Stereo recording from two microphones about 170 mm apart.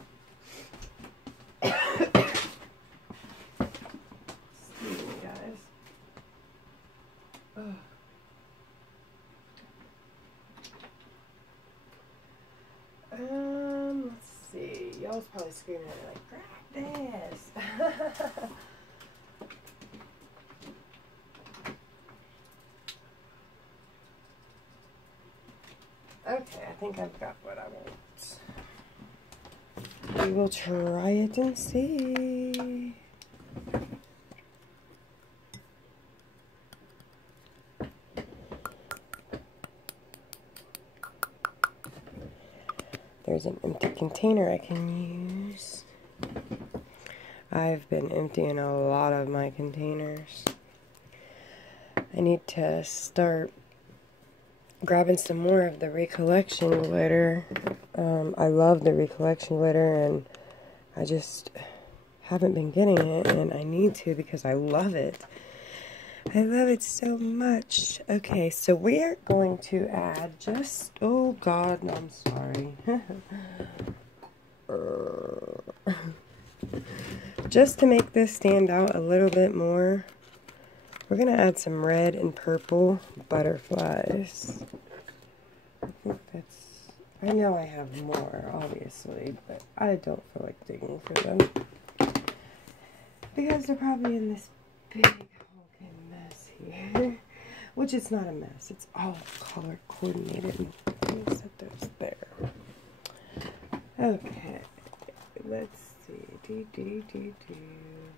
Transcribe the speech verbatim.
Excuse me, guys. Ugh. Um, let's see. Y'all's probably screaming at me like, practice. Okay, I think I've got what I want. We will try it and see. There's an empty container I can use. I've been emptying a lot of my containers. I need to start grabbing some more of the Recollection glitter. Um, I love the Recollection glitter, and I just haven't been getting it, and I need to because I love it. I love it so much. Okay, so we are going to add just, oh God, no, I'm sorry. Just to make this stand out a little bit more, we're going to add some red and purple butterflies. I think that's, I know I have more, obviously, but I don't feel like digging for them. Because they're probably in this big honking mess here. Which is not a mess, it's all color coordinated. Let me set those there. Okay, let's see. Do, do, do, do.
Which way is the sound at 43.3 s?
30° left (ahead or behind).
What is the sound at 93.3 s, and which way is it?
A woman's voice, 55° left (ahead or behind).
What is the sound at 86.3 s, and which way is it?
Speech, 45° left (ahead or behind).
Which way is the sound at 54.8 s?
50° left (ahead or behind).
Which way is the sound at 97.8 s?
60° left (ahead or behind).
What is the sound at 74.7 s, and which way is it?
Speech, 30° left (ahead or behind).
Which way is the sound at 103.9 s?
50° left (ahead or behind).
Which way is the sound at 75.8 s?
30° left (ahead or behind).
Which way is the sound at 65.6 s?
40° left (ahead or behind).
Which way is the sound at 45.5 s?
45° left (ahead or behind).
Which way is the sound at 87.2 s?
50° left (ahead or behind).